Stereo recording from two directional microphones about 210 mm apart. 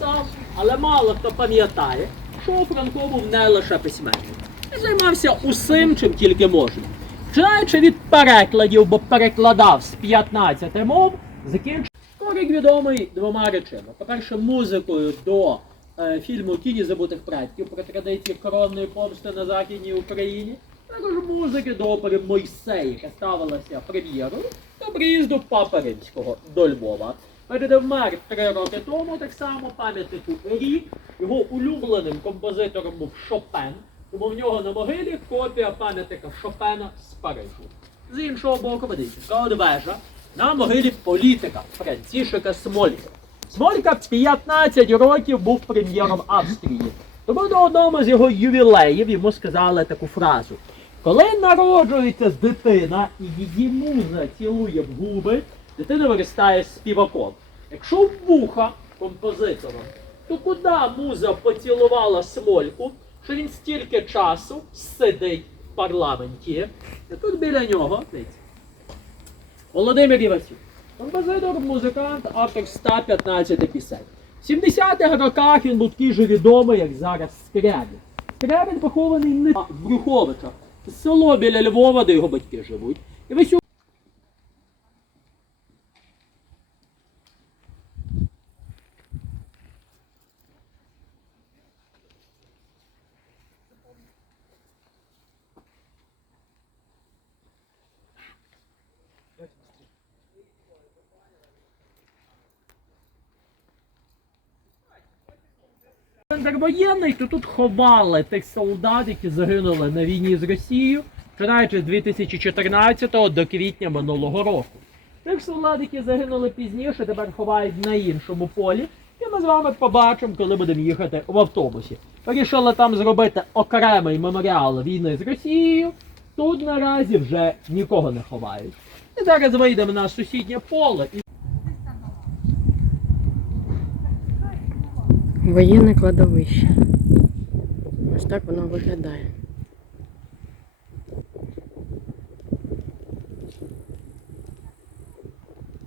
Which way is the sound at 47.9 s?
15° left (ahead or behind).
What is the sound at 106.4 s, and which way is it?
Speech, 60° right (ahead or behind).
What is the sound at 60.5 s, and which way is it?
A man's voice, 25° left (ahead or behind).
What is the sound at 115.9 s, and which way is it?
Speech, 25° right (ahead or behind).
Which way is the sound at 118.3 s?
25° left (ahead or behind).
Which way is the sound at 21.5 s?
50° right (ahead or behind).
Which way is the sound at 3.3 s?
50° right (ahead or behind).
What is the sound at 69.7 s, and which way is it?
A man's voice, 35° left (ahead or behind).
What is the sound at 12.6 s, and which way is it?
Speech, 45° right (ahead or behind).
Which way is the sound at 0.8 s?
30° right (ahead or behind).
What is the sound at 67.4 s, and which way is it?
Speech, 25° left (ahead or behind).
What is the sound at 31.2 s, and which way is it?
Speech, 35° left (ahead or behind).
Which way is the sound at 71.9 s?
35° left (ahead or behind).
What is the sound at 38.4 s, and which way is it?
A man's voice, 15° right (ahead or behind).